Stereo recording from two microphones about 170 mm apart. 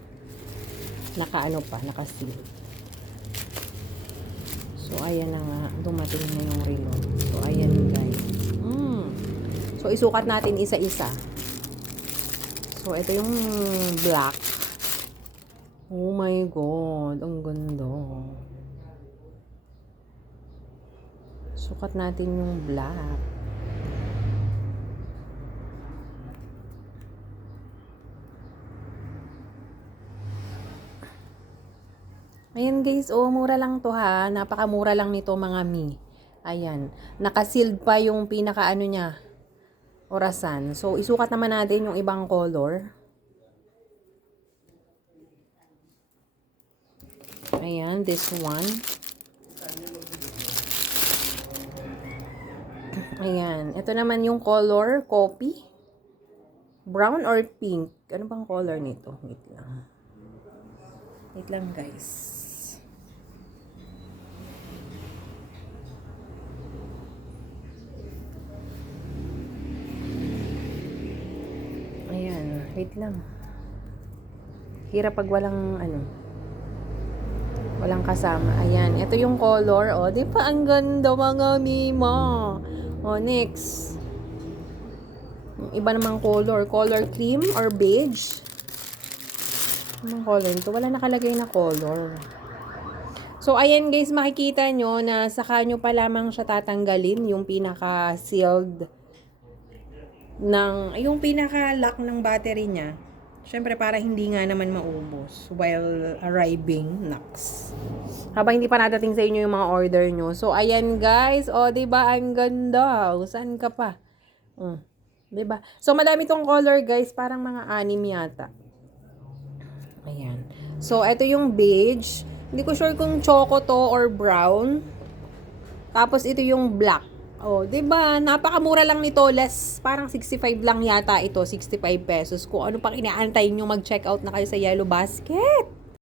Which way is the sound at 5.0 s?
30° right (ahead or behind).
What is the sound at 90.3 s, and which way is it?
A woman's voice, 20° right (ahead or behind).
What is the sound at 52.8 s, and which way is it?
Speech, 15° right (ahead or behind).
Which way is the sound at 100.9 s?
40° right (ahead or behind).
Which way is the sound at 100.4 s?
25° right (ahead or behind).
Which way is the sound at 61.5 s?
45° right (ahead or behind).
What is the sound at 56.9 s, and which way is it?
Speech, 20° right (ahead or behind).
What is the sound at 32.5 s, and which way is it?
Speech, 25° right (ahead or behind).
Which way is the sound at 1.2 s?
30° right (ahead or behind).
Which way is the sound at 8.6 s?
25° right (ahead or behind).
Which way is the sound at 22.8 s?
25° right (ahead or behind).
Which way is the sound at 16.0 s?
20° right (ahead or behind).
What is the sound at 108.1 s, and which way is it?
A woman's voice, 15° right (ahead or behind).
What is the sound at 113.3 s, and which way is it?
A woman's voice, 30° right (ahead or behind).